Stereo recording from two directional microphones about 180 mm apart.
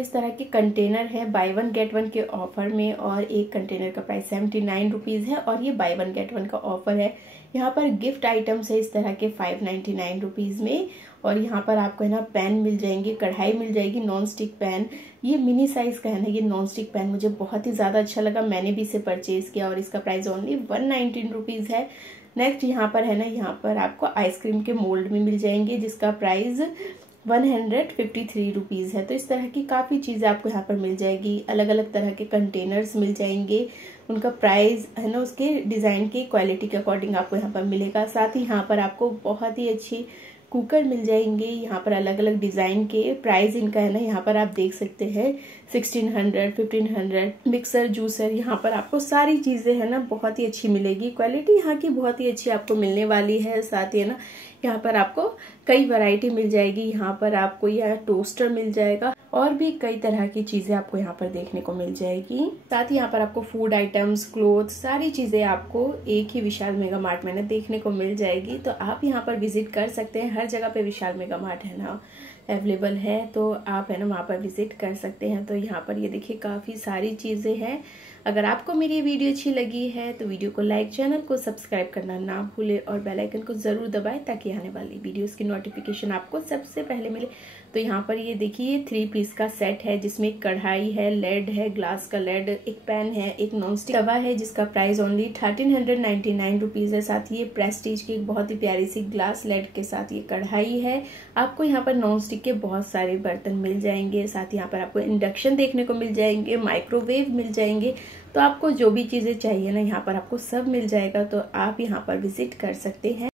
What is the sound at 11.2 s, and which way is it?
Speech, 10° right (ahead or behind).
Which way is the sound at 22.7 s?
10° right (ahead or behind).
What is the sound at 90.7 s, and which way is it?
A woman's voice, 5° right (ahead or behind).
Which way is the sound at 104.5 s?
10° right (ahead or behind).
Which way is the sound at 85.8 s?
5° right (ahead or behind).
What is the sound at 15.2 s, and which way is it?
Speech, 10° right (ahead or behind).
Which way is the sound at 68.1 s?
15° right (ahead or behind).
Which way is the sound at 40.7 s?
10° right (ahead or behind).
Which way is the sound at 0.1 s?
10° right (ahead or behind).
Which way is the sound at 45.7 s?
10° right (ahead or behind).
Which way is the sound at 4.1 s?
10° right (ahead or behind).